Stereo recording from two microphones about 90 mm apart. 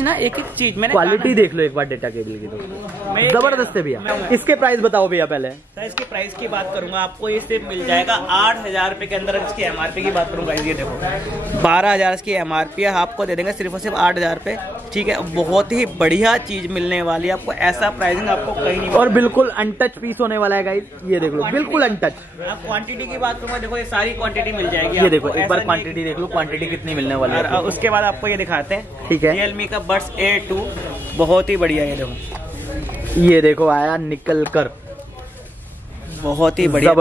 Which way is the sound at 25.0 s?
20° right (ahead or behind).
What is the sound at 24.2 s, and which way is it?
A woman's voice, 20° left (ahead or behind).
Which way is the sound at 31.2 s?
10° left (ahead or behind).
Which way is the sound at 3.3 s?
20° right (ahead or behind).